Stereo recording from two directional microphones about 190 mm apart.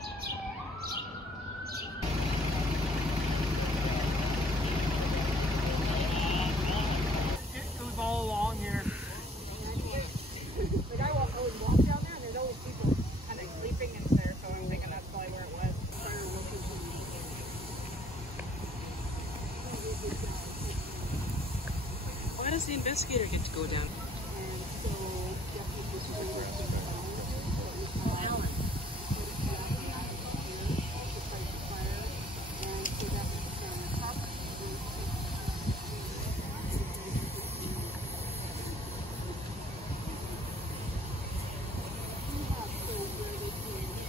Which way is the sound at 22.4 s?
35° left (ahead or behind).